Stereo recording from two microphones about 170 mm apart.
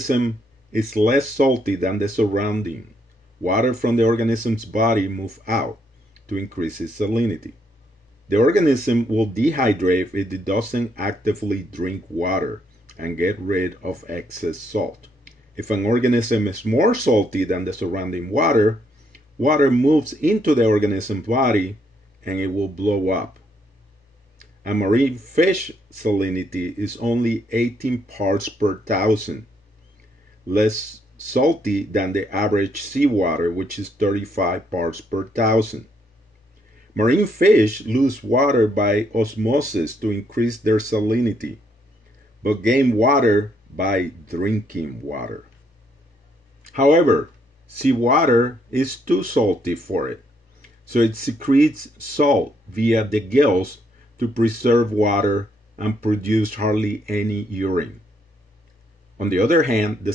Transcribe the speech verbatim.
organism is less salty than the surrounding, water from the organism's body moves out to increase its salinity. The organism will dehydrate if it doesn't actively drink water and get rid of excess salt. If an organism is more salty than the surrounding water, water moves into the organism's body and it will blow up. A marine fish salinity is only eighteen parts per thousand, less salty than the average seawater, which is thirty-five parts per thousand. Marine fish lose water by osmosis to increase their salinity, but gain water by drinking water. However, seawater is too salty for it, so it secretes salt via the gills to preserve water and produce hardly any urine. On the other hand, the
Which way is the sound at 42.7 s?
50° right (ahead or behind).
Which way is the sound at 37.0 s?
55° right (ahead or behind).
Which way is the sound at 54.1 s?
55° right (ahead or behind).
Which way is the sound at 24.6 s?
55° right (ahead or behind).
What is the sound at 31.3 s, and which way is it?
Speech, 50° right (ahead or behind).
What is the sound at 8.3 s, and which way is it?
Speech, 50° right (ahead or behind).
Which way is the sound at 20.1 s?
50° right (ahead or behind).